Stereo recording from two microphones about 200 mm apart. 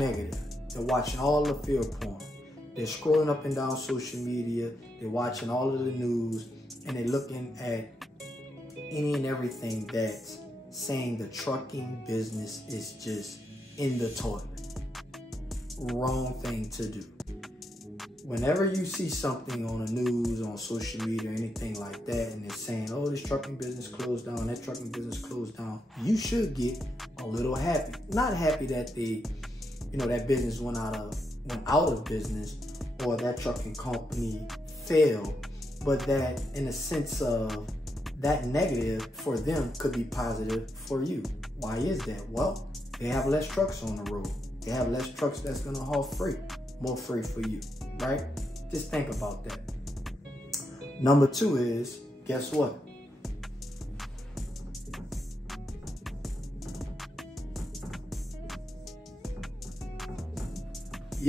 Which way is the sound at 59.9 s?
Centre (ahead or behind).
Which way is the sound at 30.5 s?
Centre (ahead or behind).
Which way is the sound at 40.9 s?
Centre (ahead or behind).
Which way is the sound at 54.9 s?
Centre (ahead or behind).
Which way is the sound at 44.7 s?
15° left (ahead or behind).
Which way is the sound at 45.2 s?
5° left (ahead or behind).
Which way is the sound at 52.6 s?
10° left (ahead or behind).